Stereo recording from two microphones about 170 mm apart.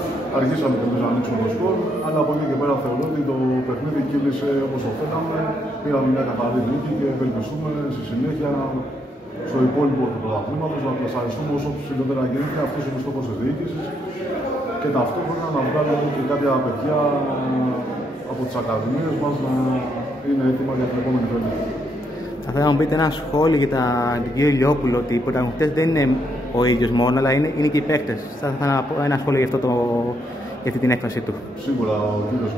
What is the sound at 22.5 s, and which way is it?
A man's voice, 20° left (ahead or behind).